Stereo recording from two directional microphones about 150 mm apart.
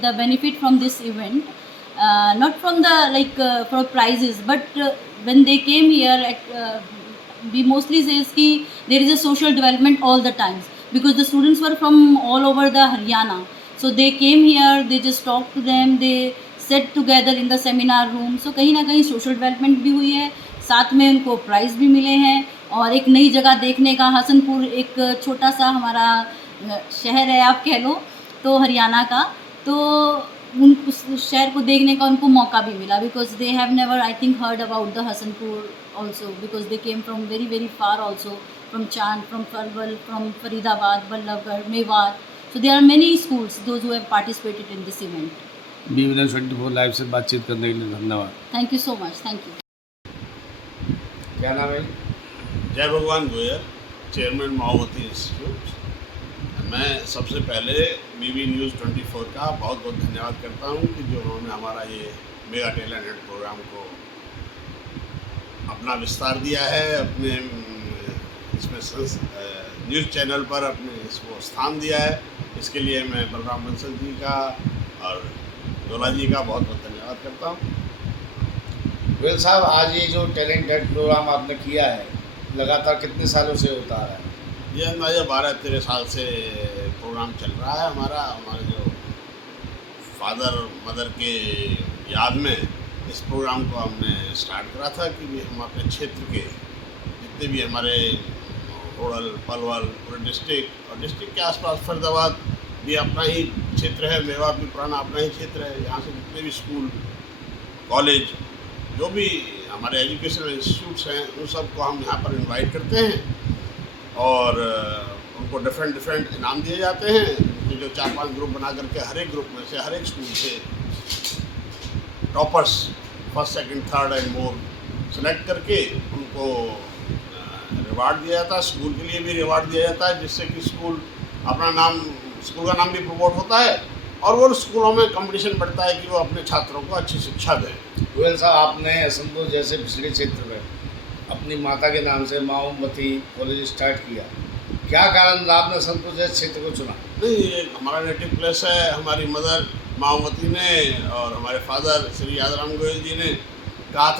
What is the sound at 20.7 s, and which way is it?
A woman's voice, 10° right (ahead or behind).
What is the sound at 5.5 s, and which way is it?
Speech, 45° right (ahead or behind).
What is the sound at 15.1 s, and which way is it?
A woman's voice, 10° right (ahead or behind).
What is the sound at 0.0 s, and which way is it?
A woman's voice, 5° right (ahead or behind).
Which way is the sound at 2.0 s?
5° right (ahead or behind).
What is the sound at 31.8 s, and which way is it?
A woman's voice, 10° right (ahead or behind).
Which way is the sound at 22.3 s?
10° right (ahead or behind).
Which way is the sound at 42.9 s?
45° right (ahead or behind).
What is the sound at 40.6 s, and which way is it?
A woman's voice, 10° right (ahead or behind).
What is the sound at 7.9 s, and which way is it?
A woman's voice, 10° right (ahead or behind).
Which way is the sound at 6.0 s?
10° right (ahead or behind).